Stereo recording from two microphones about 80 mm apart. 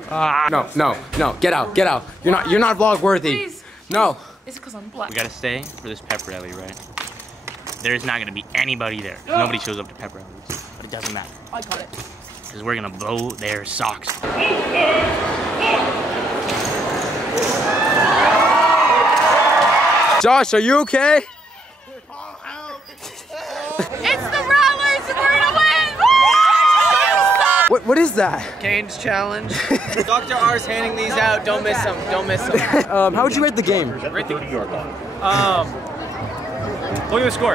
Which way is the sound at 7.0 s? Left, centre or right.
Centre.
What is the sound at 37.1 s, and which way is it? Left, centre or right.
Speech, centre.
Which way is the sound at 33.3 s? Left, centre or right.
Left.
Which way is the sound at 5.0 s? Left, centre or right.
Centre.